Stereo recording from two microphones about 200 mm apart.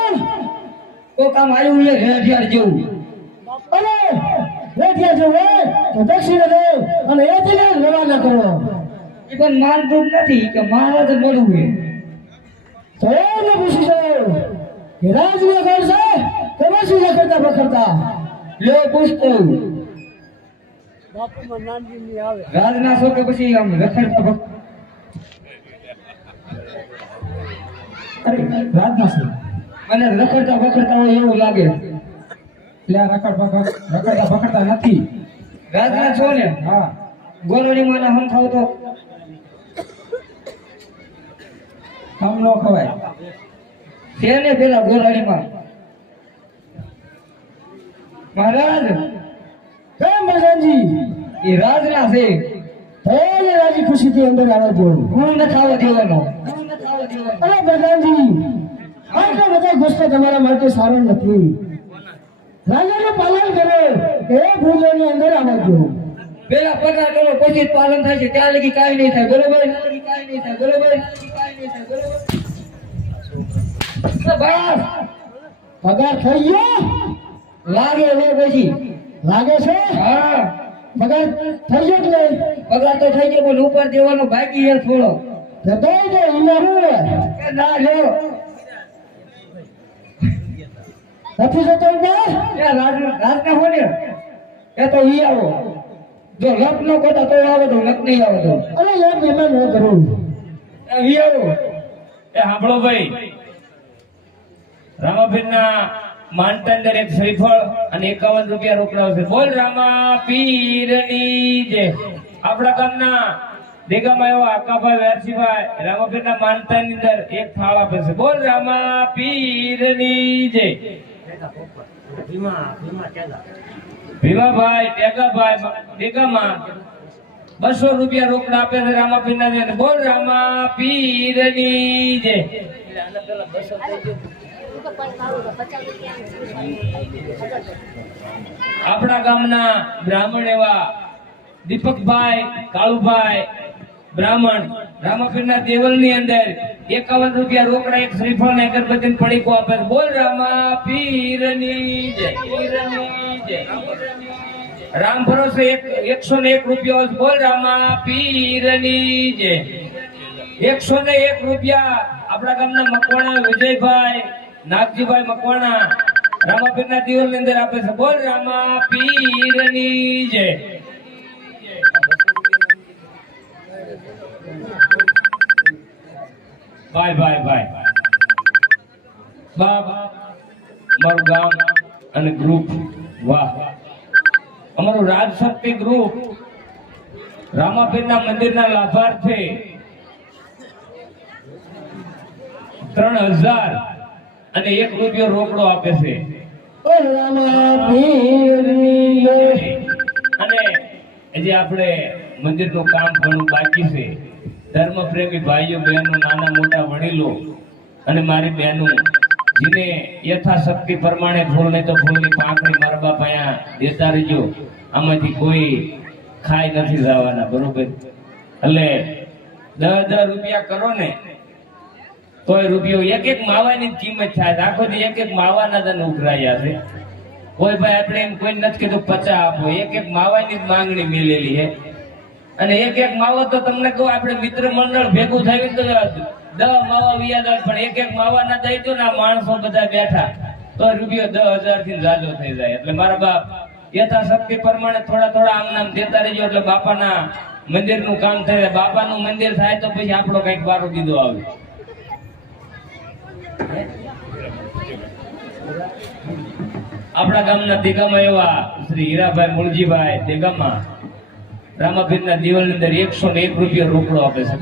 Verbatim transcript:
को काम आयो ये रेडियार जेवू अरे रेडियार जेवू હે તો દક્ષિણ દે અને એથી ને રવાના કરો ઈ પણ માનતું નથી કે મહારાજ મળવું હે તો એને પૂછી જાવ કે રાજને કોણ છે કે વસી કરતા બખરતા લે પૂછતો બાપુ મનાનજી ની આવે રાજના છો કે પછી આમ રખડતા અરે રાજના છો મને રખડતા બખડતા હોય એવું લાગે લે રખડ બખડ રખડતા બખડતા નથી રાજના છો ને હા ગોરણી મને હમ થાવ તો હમ નો ખવાય તેને પેલા ગોરણી માં મહારાજ કેમ મહારાજી એ રાજના છે તોય રાજી ખુશીથી અંદર આવવા દો હું ન ખાવા દેવાનો હું ન ખાવા દેવાનો અરે મહારાજી આટલા બધા ગુસ્સો તમારા માટે સારો નથી રાજાનું પાલન કરો એ ભૂલોની અંદર આવવા દો પેલા પગાર કરો પછી પાલન થાય છે ત્યાં લગી કાઈ નહીં થાય બરોબર કાઈ નહીં થાય બરોબર કાઈ નહીં થાય બરોબર બસ પગાર થઈ ગયો લાગે હવે પછી લાગે છે હા પગાર થઈ ગયો કે પગાર તો થઈ ગયો પણ ઉપર દેવાનો બાકી છે થોડો તો દઈ દે ઇનારું કે ના લો નથી જતો ને એ રાજ રાજના હોને એ તો ઈ આવો જો લપ નો કોતા તો આવે તો લપ નહીં આવે તો અરે યાર એમાં ન કરું એ ઈ આવો એ સાંભળો ભાઈ રામાભીરના માનતંદર એક શ્રીફળ અને એકાવન રૂપિયા રોકડા છે બોલ રામા પીરની જે આપણા ગામના દેગામાં એવો આકાભાઈ વેરસીભાઈ રામાપીરના માનતાની અંદર એક થાળ આપે છે બોલ રામા પીરની જે ભીમાભાઈ ટેગાભાઈ દેગામાં બસો રૂપિયા રોકડા આપે છે રામાપીરના બોલ રામા પીરની જે આપણા ગામના બ્રાહ્મણ એવા દીપકભાઈ કાળુભાઈ બ્રાહ્મણ રામાપીરના દેવલની અંદર એકાવન રૂપિયા રોકડા એક શ્રીફળ ને અગરબત્તી પડીકો આપે બોલ રામા પીરની જય પીરની જય રામ ભરોસે એક એકસો ને એક રૂપિયા બોલ રામા પીરની જય એકસો ને એક રૂપિયા આપણા ગામના મકવાણા વિજયભાઈ નાગજીભાઈ મકવાણા રામાપીરના દેવલ ની અંદર આપે છે બોલ રામા પીરની જય ભાઈ ભાઈ ભાઈ બાપ મારું ગામ અને ગ્રુપ વાહ અમારું રાજશક્તિ ગ્રુપ રામાપીરના મંદિરના લાભાર્થી ત્રણ હજાર અને એક રૂપિયો રોકડો આપે છે અને હજી આપણે મંદિરનું કામ ઘણું બાકી છે ધર્મ પ્રેમી ભાઈઓ બહેનો નાના મોટા વડીલો અને મારી બહેનો જેને યથાશક્તિ પ્રમાણે ફૂલ નહીં તો ફૂલની પાંખડી મારા બાપ અહીંયા દેતા રહેજો આમાંથી કોઈ ખાઈ નથી જવાના બરોબર એટલે દસ દસ રૂપિયા કરો ને તોય રૂપિયો એક એક માવાની કિંમત થાય આખો દી એક એક માવાના જ ઉઘરાયા છે કોઈ ભાઈ આપણે એમ કોઈ નથી કીધું પચાસ આપો એક એક માવાની જ માંગણી મિલેલી છે અને એક એક માવો તો તમને કહું આપણે મિત્ર મંડળ ભેગું થયું તો દસ માવા વ્યાજ પણ એક એક માવાના દઈ દો ને આ માણસો બધા બેઠા તો રૂપિયો દસ હજાર થી જાજો થઈ જાય એટલે મારા બાપ યથાશક્તિ પ્રમાણે થોડા થોડા આમ નામ દેતા રહેજો એટલે બાપાના મંદિરનું કામ થાય બાપાનું મંદિર થાય તો પછી આપણો કઈક બારો દીધો આવે આપણા ગામના દેગામાં એવા શ્રી હીરાભાઈ મુળજીભાઈ દેગામાં રામાપીરના દેવલ ની અંદર એકસો ને એક રૂપિયા રોકડો આપે છે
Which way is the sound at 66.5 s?
40° right (ahead or behind).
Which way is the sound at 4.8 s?
45° right (ahead or behind).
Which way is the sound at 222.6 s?
45° right (ahead or behind).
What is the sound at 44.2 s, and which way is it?
A man's voice, 45° right (ahead or behind).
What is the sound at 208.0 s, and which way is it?
A man's voice, 45° right (ahead or behind).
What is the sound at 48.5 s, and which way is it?
A man's voice, 40° right (ahead or behind).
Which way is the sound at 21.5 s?
20° right (ahead or behind).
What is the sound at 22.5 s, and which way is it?
A man's voice, 45° right (ahead or behind).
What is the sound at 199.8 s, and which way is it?
Music, 5° right (ahead or behind).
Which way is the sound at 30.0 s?
45° right (ahead or behind).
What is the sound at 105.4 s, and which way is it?
A man's voice, 45° right (ahead or behind).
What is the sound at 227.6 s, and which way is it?
A man's voice, 45° right (ahead or behind).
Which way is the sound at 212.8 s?
45° right (ahead or behind).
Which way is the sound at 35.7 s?
45° right (ahead or behind).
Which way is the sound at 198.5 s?
45° right (ahead or behind).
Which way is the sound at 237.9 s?
45° right (ahead or behind).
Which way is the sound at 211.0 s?
45° right (ahead or behind).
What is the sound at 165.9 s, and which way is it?
Music, 5° right (ahead or behind).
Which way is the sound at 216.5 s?
45° right (ahead or behind).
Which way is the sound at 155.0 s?
50° right (ahead or behind).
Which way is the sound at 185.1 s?
45° right (ahead or behind).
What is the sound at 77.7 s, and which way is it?
A man's voice, 40° right (ahead or behind).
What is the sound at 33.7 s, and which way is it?
Speech, 15° right (ahead or behind).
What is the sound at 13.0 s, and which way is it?
Speech, 45° right (ahead or behind).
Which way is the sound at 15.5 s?
45° right (ahead or behind).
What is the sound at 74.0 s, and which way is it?
Speech, 40° right (ahead or behind).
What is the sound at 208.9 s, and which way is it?
Music, centre (ahead or behind).